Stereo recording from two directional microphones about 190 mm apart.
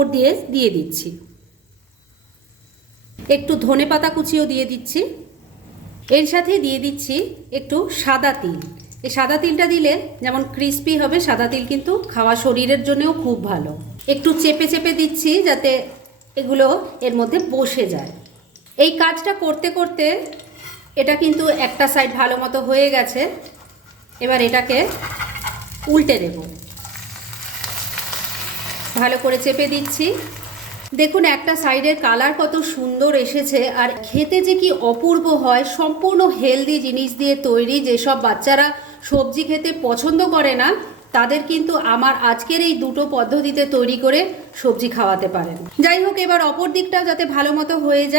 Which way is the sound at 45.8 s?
50° right (ahead or behind).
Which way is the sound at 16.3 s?
45° right (ahead or behind).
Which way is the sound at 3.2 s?
50° right (ahead or behind).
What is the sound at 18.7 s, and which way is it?
A woman's voice, 40° right (ahead or behind).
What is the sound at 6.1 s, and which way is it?
A woman's voice, 45° right (ahead or behind).